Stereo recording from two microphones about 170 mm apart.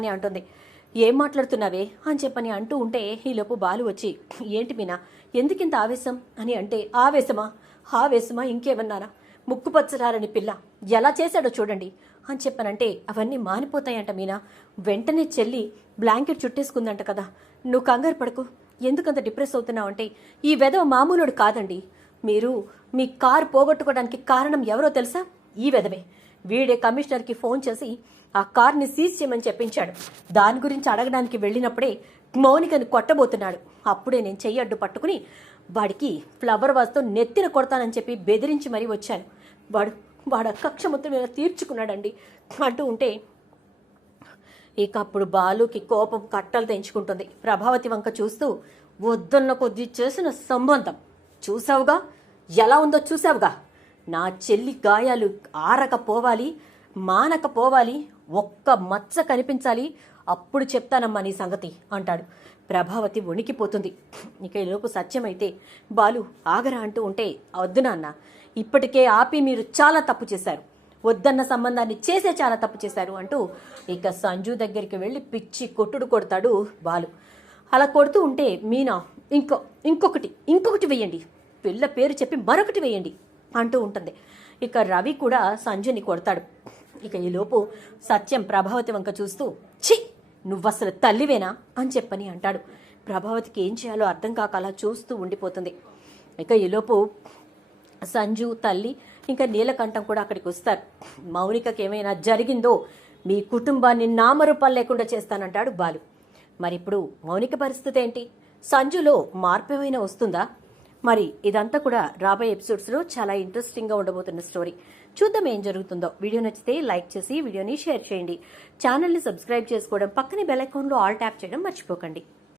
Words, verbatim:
అని అంటుంది. ఏం మాట్లాడుతున్నావే అని చెప్పని అంటూ ఉంటే ఈలోపు బాలు వచ్చి ఏంటి మీనా ఎందుకింత ఆవేశం అని అంటే ఆవేశమా ఆవేశమా ఇంకేమన్నానా ముక్కుపచ్చరారని పిల్ల ఎలా చేశాడో చూడండి అని చెప్పనంటే అవన్నీ మానిపోతాయంట మీనా. వెంటనే చెల్లి బ్లాంకెట్ చుట్టేసుకుందంట కదా. నువ్వు కంగారు పడకు, ఎందుకంత డిప్రెస్ అవుతున్నావు అంటే ఈ వెధవ మామూలుడు కాదండి. మీరు మీ కారు పోగొట్టుకోవడానికి కారణం ఎవరో తెలుసా? ఈ వెధవే. వీడే కమిషనర్కి ఫోన్ చేసి ఆ కార్ని సీజ్ చేయమని చెప్పించాడు. దాని గురించి అడగడానికి వెళ్ళినప్పుడే మౌనికని కొట్టబోతున్నాడు. అప్పుడే నేను చెయ్యి అడ్డు పట్టుకుని వాడికి ఫ్లవర్ వాజ్తో నెత్తిన కొడతానని చెప్పి బెదిరించి మరీ వచ్చాను. వాడు వాడు కక్ష మొత్తం మీద తీర్చుకున్నాడండి అంటూ ఉంటే ఇక అప్పుడు బాలుకి కోపం కట్టలు తెంచుకుంటుంది. ప్రభావతి వంక చూస్తూ వద్దన్న కొద్దీ చేసిన సంబంధం చూసావుగా, ఎలా ఉందో చూసావుగా. నా చెల్లి గాయాలు ఆరకపోవాలి, మానకపోవాలి, ఒక్క మచ్చ కనిపించాలి, అప్పుడు చెప్తానమ్మా నీ సంగతి అంటాడు. ప్రభావతి వణికిపోతుంది. ఇక ఈలోపు సత్యమైతే బాలు ఆగరా అంటూ ఉంటే వద్దు నాన్న, ఇప్పటికే ఆపి మీరు చాలా తప్పు చేశారు, వద్దన్న సంబంధాన్ని చేసే చాలా తప్పు చేశారు అంటూ ఇక సంజు దగ్గరికి వెళ్ళి పిచ్చి కొట్టుడు కొడతాడు బాలు. అలా కొడుతూ ఉంటే మీనా ఇంకో ఇంకొకటి ఇంకొకటి వేయండి, పిల్ల పేరు చెప్పి మరొకటి వేయండి అంటూ ఉంటుంది. ఇక రవి కూడా సంజుని కొడతాడు. ఇక ఈలోపు సత్యం ప్రభావతి వంక చూస్తూ ఛీ నువ్వసలు తల్లివేనా అని చెప్పని అంటాడు. ప్రభావతికి ఏం చేయాలో అర్థం కాక అలా చూస్తూ ఉండిపోతుంది. ఇక ఈలోపు సంజు తల్లి ఇంకా నీలకంఠం కూడా అక్కడికి వస్తారు. మౌనికకి ఏమైనా జరిగిందో మీ కుటుంబాన్ని నామరూపాలు లేకుండా చేస్తానంటాడు బాలు. మరి ఇప్పుడు మౌనిక పరిస్థితి ఏంటి? సంజులో మార్పు ఏమైనా వస్తుందా? మరి ఇదంతా కూడా రాబోయే ఎపిసోడ్స్లో చాలా ఇంట్రెస్టింగ్గా ఉండబోతున్న స్టోరీ. చూద్దాం ఏం జరుగుతుందో. వీడియో నచ్చితే లైక్ చేసి వీడియోని షేర్ చేయండి. ఛానల్ని సబ్స్క్రైబ్ చేసుకోవడం, పక్కనే బెల్ ఐకాన్లో ఆల్ ట్యాప్ చేయడం మర్చిపోకండి.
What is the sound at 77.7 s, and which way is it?
A woman's voice, 5° right (ahead or behind).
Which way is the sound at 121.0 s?
10° left (ahead or behind).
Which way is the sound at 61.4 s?
5° left (ahead or behind).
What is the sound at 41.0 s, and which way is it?
A woman's voice, centre (ahead or behind).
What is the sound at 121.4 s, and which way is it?
A woman's voice, 5° right (ahead or behind).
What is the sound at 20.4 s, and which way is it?
A woman's voice, 5° left (ahead or behind).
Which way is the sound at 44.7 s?
5° left (ahead or behind).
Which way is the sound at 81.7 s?
Centre (ahead or behind).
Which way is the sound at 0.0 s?
Centre (ahead or behind).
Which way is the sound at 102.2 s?
10° left (ahead or behind).